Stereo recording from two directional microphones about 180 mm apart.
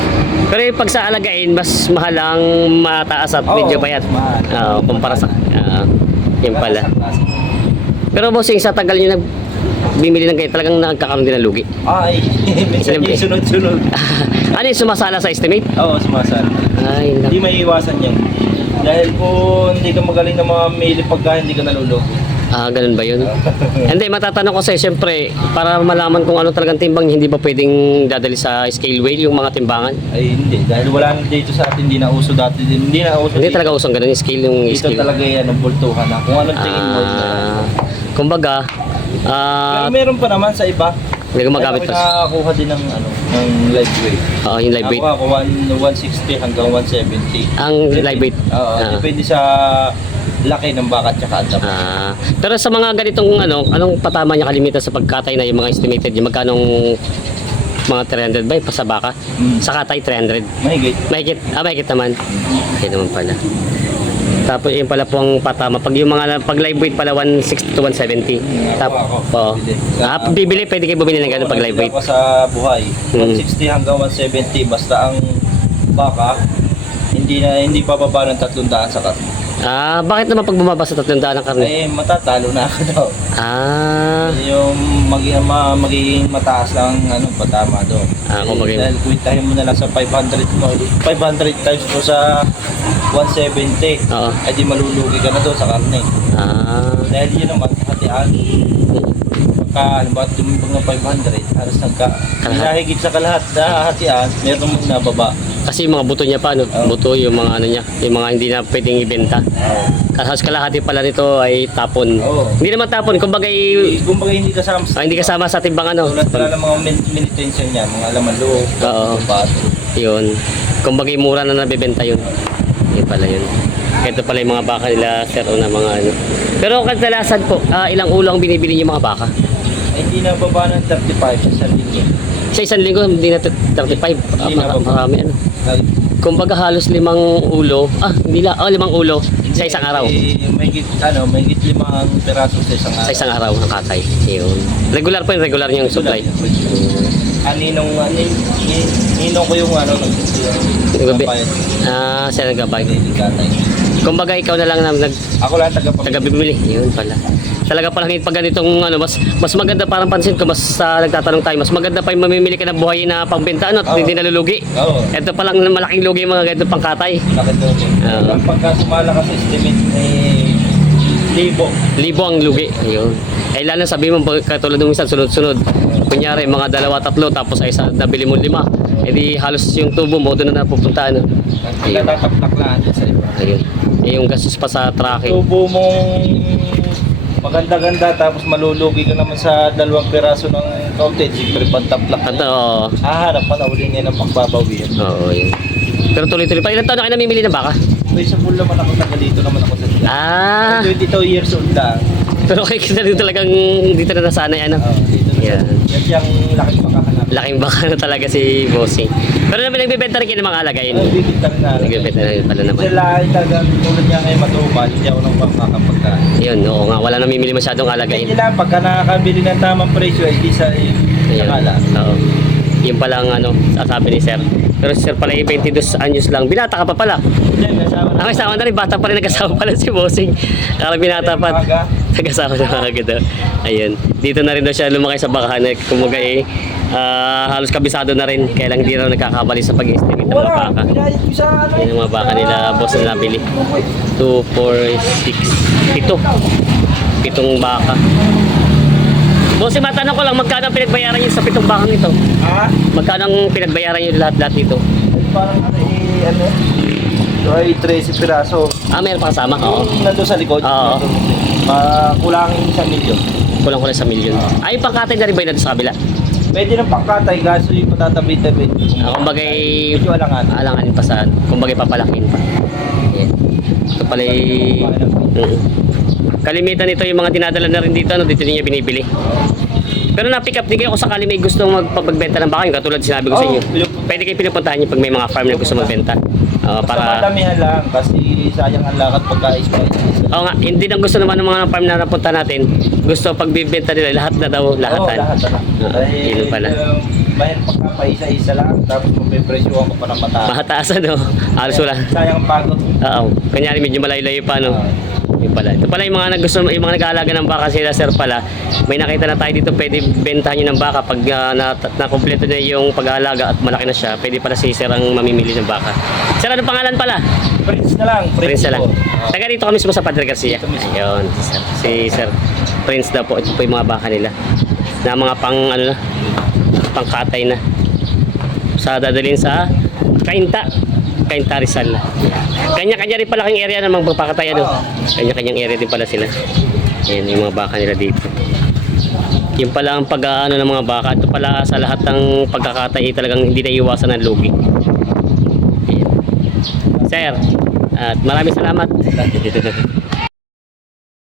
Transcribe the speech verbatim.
Pero yung pag sa alagain, mas mahal ang mataas at medyo payat. Oo, uh, kumpara sa... Uh, yun pala. Pero bossing, sa tagal nyo nagbimili ng kayo, talagang nagkakaroon din ng lugi. Ay, minsan yung sunod-sunod. Ano yung sumasala sa estimate? Oo, sumasala. Ay, hindi may iwasan yan. Dahil kung hindi ka magaling na mamili pagka hindi ka nalulugi. Ah, ganun ba yun? Hindi, matatanong ko sa'yo, siyempre, para malaman kung ano talagang timbang, hindi ba pwedeng dadali sa scale weight yung mga timbangan? Ay, hindi. Dahil wala na dito sa atin, hindi na uso dati. Hindi na uso. Hindi dito. Talaga usong ganun yung scale yung dito scale. Dito talaga yan, ang bultuhan na. Kung anong tingin mo. Ah, kumbaga, ah... Uh, meron pa naman sa iba. Hindi ko magamit pa. Nakakuha din ng, ano, ng live weight. Oo, yung live weight. Nakakuha ko one sixty hanggang one seventy. Ang live weight? Oo, ah. Depende sa... laki ng baka at saka andam. Ah, pero sa mga ganitong ano, anong patama niya kalimitan sa pagkatay na yung mga estimated, yung magkanong mga three hundred ba pa sa baka? Mm. Sa katay three hundred. Mahigit. Mahigit. Ah, mahigit naman. Mm. Kaya naman pala. Tapos yung pala po ang patama. Pag yung mga pag live weight pala one sixty to one seventy. Mm. Tapos po. Ah, bibili, pwede kayo bumili ng ganun pag live weight. Sa buhay, mm. one sixty hanggang one seventy basta ang baka hindi na hindi pa baba ng tatlong daan sa karne. Ah, bakit naman pag bumaba sa tatlong daan ng karne? Eh, matatalo na ako daw. Ah. Yung magiging, ma, magiging mataas lang ano, patama daw. Ah, kung magiging... Dahil kwintahin mo na lang sa five hundred mo. five hundred times mo sa one seventy. Oo. Ay di malulugi ka na doon sa karne. Ah. Dahil yun naman, hatian. Pagka, ano ba, tumibag ng five hundred, halos nagka... Hinahigit sa kalahat na hatian, meron mong nababa. Kasi yung mga buto niya pa, no? Oh. Buto yung mga ano niya, yung mga hindi na pwedeng ibenta. Oh. Kasi kalahati pala nito ay tapon. Oh. Hindi naman tapon, kumbaga kumbaga hindi kasama sa, ah, hindi kasama sa timbang ano. Tulad pala ng mga minitention niya, mga laman loob. Oo. Yun. Kumbaga mura na nabebenta yun. Yun pala yun. Ito pala yung mga baka nila, sir, o na mga ano. Pero kadalasan po, uh, ilang ulo ang binibili niyo mga baka? Ay, hindi na baba ng thirty-five sa isang linggo. Sa isang linggo, hindi na thirty-five. Ah, marami ano. Kumbaga halos limang ulo. Ah, hindi lang. Oh, limang ulo sa isang araw. May git, ano, may git limang peraso sa isang araw. Sa isang araw ng katay. Yun. Regular po yung regular niyang supply. Aninong, anin, ninong ko yung ano, nagbabayad. Ah, siya nagbabayad. Kumbaga ikaw na lang na nag ako lang taga-bibili. Yun pala. Talaga pala pag ganitong ano, mas mas maganda, parang pansin ko, mas uh, nagtatanong tayo, mas maganda pa yung mamimili ka ng buhay na pangbenta, ano, at oh. hindi nalulugi. Oo. Oh. Ito palang malaking lugi mga ganito pangkatay. Malaki lugi. Uh, pagka sumala kasi estimate eh libo. Libo ang lugi. Ayun. Eh lalo sabi mo katulad ng minsan sunod-sunod. Kunyari mga dalawa tatlo tapos ay sa nabili mo lima. Eh di halos yung tubo mo doon na napupunta ano. Ay, tataplak lang sa iba. Ayun. Eh yung gastos pa sa tracking. Tubo mong maganda-ganda tapos malulugi ka naman sa dalawang piraso ng counted, siyempre pantaplak ka na. Oo. Haharap pa na uli niya ng pagbabawi. Oo, yun. Pero tuloy-tuloy pa. Ilan taon na kayo namimili ng baka? May sa pool naman ako, taga dito naman ako sa dito. Ah. twenty-two years old lang. Pero kayo kasi dito talagang dito na nasanay ano? Oo, dito na. Yan. Yan yung laking baka na. Laking baka na talaga si Bossing. Pero naman nagbibenta rin kayo ng mga alagay. Oo, nagbibenta rin na. Nagbibenta rin pala naman. Sila ay talagang tulad niya ngayon matumal, hindi ako nang makakapagka. Yun, oo nga. Wala namimili masyadong alagay. Hindi lang, pagka nakakabili ng tamang presyo, hindi sa sakala. Oo. Yun palang ano, sasabi ni Sir. Pero si Sir pala ay twenty-two anyos lang. Binata ka pa pala. Hindi, nasawa na. Ang asawa na rin, bata pa rin nag-asawa pala si Bossing. Kala binata pa. Nag-asawa na mga ganda. Ayun. Dito na rin daw siya lumaki sa bakahan. Kumuga eh, uh, halos kabisado na rin. Kaya lang di raw nagkakabali sa pag-estimate ng mga baka. Yan ang mga baka nila, boss na nabili. two, four, six, pito. Pitong baka. Bossing, matanong ko lang, magkano ang pinagbayaran nyo sa pitong bakang ito? Ha? Magkano ang pinagbayaran nyo lahat-lahat dito? Parang ano eh, ano? Ito ay thirteen piraso. Ah, meron pa kasama? Oo. Nandun sa likod? Oo. Uh, kulang isang milyon. Kulang-kulang sa milyon. Uh, ay, pangkatay na rin ba yun natin sa kabila? Pwede ng pangkatay, kaso yung patatabi-tabi. Uh, kumbagay... Medyo alangan. Alanganin pa saan. Kumbagay papalakin pa. Yeah. Ito pala y... Kalimitan nito yung mga dinadala na rin dito, ano, dito niya binibili. Pero na-pick up din kayo kung sakali may gusto magpagbenta ng baka, yung katulad sinabi ko oh, sa inyo. Pwede kayo pinupuntahan nyo pag may mga farm na gusto magbenta. Uh, para madamihan lang kasi sayang ang lakad pagka-spice. Oo nga, hindi nang gusto naman ng mga farm na napunta natin. Gusto pagbibenta nila lahat na daw, lahat. Oo, oh, lahat na. Uh, Dahil pala. Uh, Mayroon pagka pa isa-isa lang, tapos mapipresyohan ko pa ng mataas. Mataas ano? Alos wala. Sayang ang pagod. Oo, kanyari medyo malayo-layo pa, no? Uh, Yung pala. Ito pala yung mga naggusto, yung mga nag-aalaga ng baka sila, Sir pala. May nakita na tayo dito, pwede bentahan nyo ng baka pag uh, na-kompleto na, na yung pag-aalaga at malaki na siya. Pwede pala si Sir ang mamimili ng baka. Sir, ano pangalan pala? Prince na lang. Prince, Prince na lang. Uh, Taga dito kami sa Padre Garcia. Ayun, si, si Sir Prince daw po. Ito po yung mga baka nila. Na mga pang, ano na, pangkatay na. Sa dadalhin sa Kainta. Kainta Rizal. Kanya-kanya rin pala kang area ng mga pagpakatay ano. Kanya-kanyang area din pala sila. Ayan yung mga baka nila dito. Yung pala ang pag-aano ng mga baka. Ito pala sa lahat ng pagkakatay talagang hindi na iwasan ng lugi. Ayan. Sir, at maraming salamat.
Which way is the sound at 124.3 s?
Centre (ahead or behind).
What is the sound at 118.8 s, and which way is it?
Speech, 15° left (ahead or behind).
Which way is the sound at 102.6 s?
10° left (ahead or behind).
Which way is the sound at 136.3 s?
25° left (ahead or behind).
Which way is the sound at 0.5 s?
15° left (ahead or behind).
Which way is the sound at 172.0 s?
20° left (ahead or behind).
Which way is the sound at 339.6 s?
Centre (ahead or behind).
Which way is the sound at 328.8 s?
Centre (ahead or behind).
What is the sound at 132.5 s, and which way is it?
Speech, 25° left (ahead or behind).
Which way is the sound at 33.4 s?
20° left (ahead or behind).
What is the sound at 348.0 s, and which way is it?
Speech, centre (ahead or behind).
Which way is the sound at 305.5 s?
5° left (ahead or behind).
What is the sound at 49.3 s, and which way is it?
Speech, centre (ahead or behind).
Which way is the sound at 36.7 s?
20° left (ahead or behind).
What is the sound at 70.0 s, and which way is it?
Speech, 20° left (ahead or behind).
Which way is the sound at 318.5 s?
10° left (ahead or behind).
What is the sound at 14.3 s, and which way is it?
Speech, 15° left (ahead or behind).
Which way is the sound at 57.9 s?
25° left (ahead or behind).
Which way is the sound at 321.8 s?
15° left (ahead or behind).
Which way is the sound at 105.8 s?
25° left (ahead or behind).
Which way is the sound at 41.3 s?
20° left (ahead or behind).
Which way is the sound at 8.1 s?
15° left (ahead or behind).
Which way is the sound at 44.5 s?
20° left (ahead or behind).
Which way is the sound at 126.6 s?
5° left (ahead or behind).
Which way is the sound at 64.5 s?
15° left (ahead or behind).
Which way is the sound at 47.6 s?
20° left (ahead or behind).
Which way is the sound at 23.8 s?
15° left (ahead or behind).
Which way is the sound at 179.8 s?
20° left (ahead or behind).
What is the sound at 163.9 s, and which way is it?
A man's voice, 15° left (ahead or behind).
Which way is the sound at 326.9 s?
Centre (ahead or behind).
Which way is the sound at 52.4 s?
25° left (ahead or behind).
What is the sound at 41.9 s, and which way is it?
Speech, centre (ahead or behind).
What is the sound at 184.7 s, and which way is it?
Speech, 20° left (ahead or behind).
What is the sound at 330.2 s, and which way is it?
Speech, 10° right (ahead or behind).